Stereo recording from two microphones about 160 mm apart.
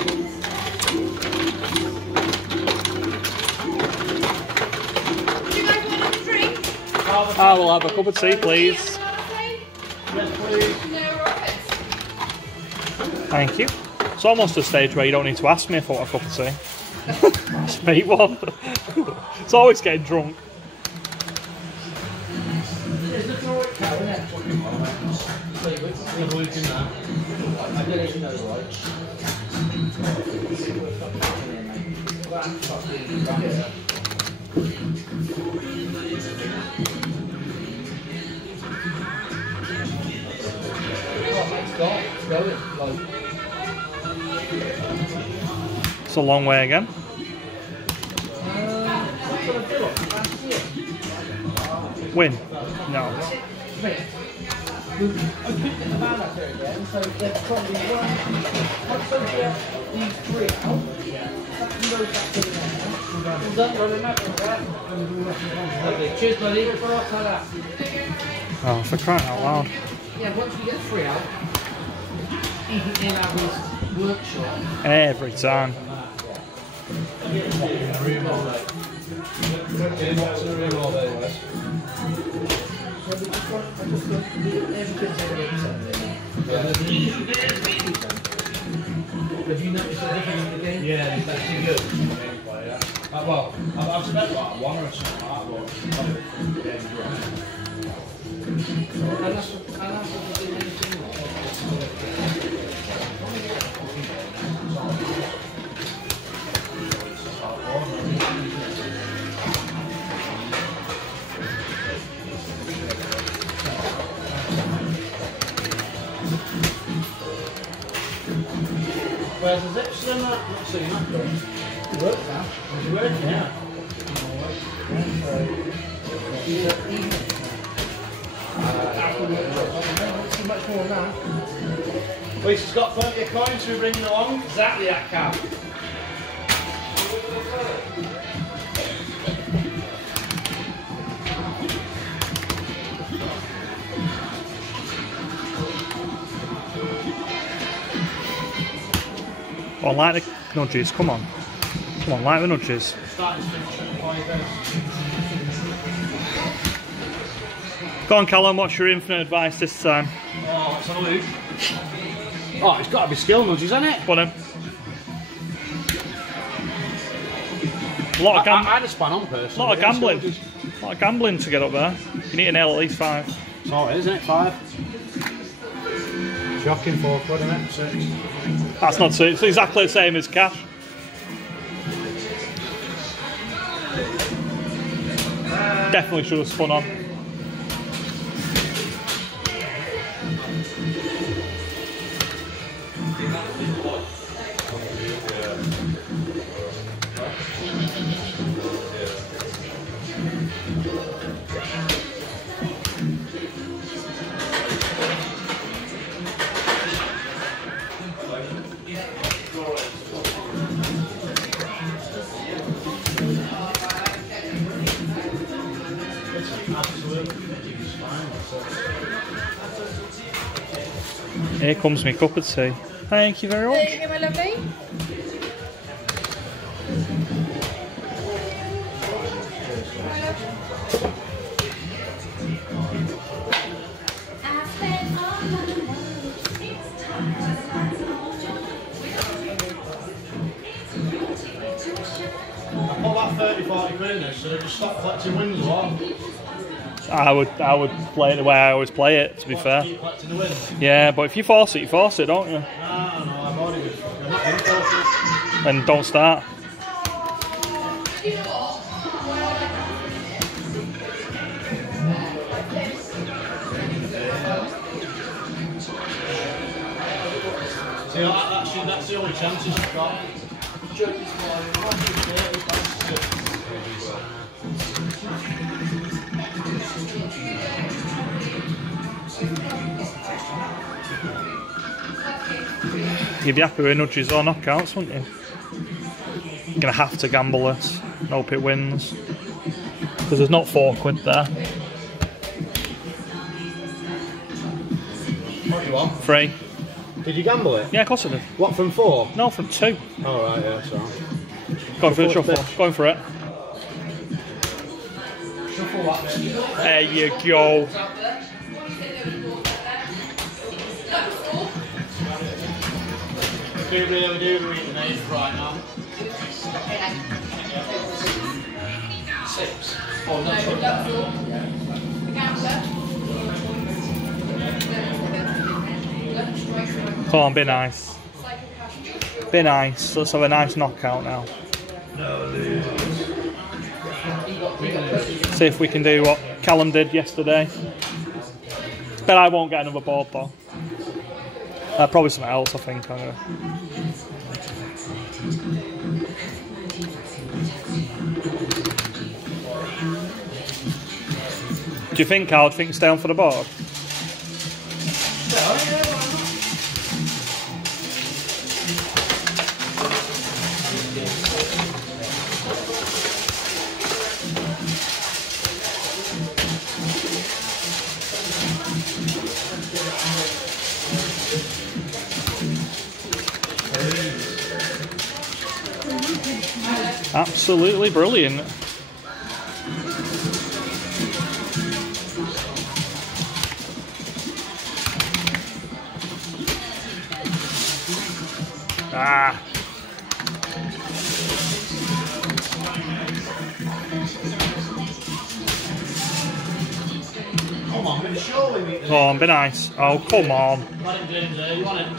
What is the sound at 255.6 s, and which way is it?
Speech, 5° left (ahead or behind).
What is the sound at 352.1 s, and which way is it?
Speech, 5° left (ahead or behind).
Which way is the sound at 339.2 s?
10° left (ahead or behind).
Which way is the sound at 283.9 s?
15° left (ahead or behind).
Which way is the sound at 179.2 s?
5° right (ahead or behind).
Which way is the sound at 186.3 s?
10° right (ahead or behind).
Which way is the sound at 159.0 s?
Centre (ahead or behind).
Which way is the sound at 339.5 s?
5° right (ahead or behind).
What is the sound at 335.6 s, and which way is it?
Speech, 15° left (ahead or behind).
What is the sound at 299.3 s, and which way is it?
A man's voice, 15° left (ahead or behind).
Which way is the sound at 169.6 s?
15° left (ahead or behind).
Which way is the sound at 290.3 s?
10° right (ahead or behind).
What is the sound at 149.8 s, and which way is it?
A man's voice, 15° left (ahead or behind).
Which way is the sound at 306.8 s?
20° left (ahead or behind).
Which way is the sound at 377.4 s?
15° left (ahead or behind).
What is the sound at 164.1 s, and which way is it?
A man's voice, 10° left (ahead or behind).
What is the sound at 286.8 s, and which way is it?
A man's voice, 15° left (ahead or behind).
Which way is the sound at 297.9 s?
10° left (ahead or behind).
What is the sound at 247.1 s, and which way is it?
Speech, 5° left (ahead or behind).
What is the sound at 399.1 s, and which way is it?
Speech, 15° left (ahead or behind).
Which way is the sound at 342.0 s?
20° left (ahead or behind).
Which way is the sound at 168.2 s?
10° left (ahead or behind).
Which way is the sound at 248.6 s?
Centre (ahead or behind).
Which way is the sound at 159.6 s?
15° left (ahead or behind).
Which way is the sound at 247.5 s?
15° right (ahead or behind).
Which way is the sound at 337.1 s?
5° right (ahead or behind).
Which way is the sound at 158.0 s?
15° left (ahead or behind).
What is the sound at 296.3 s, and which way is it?
Speech, 5° left (ahead or behind).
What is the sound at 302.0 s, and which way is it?
A man's voice, 10° left (ahead or behind).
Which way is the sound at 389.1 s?
10° left (ahead or behind).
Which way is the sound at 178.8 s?
15° left (ahead or behind).